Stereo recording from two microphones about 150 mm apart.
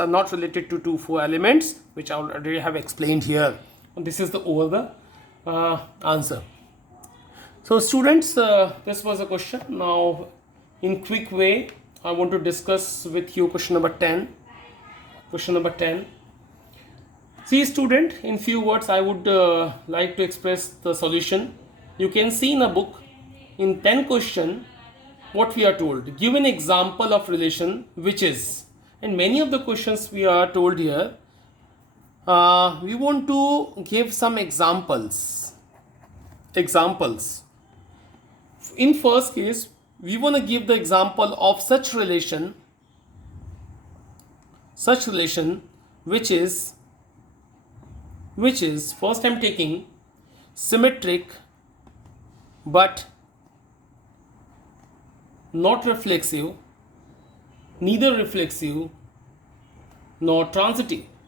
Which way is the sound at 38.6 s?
45° right (ahead or behind).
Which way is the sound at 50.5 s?
35° right (ahead or behind).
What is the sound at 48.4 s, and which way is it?
Speech, 40° right (ahead or behind).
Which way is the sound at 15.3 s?
45° right (ahead or behind).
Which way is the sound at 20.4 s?
40° right (ahead or behind).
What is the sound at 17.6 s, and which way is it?
Speech, 45° right (ahead or behind).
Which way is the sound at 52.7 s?
30° right (ahead or behind).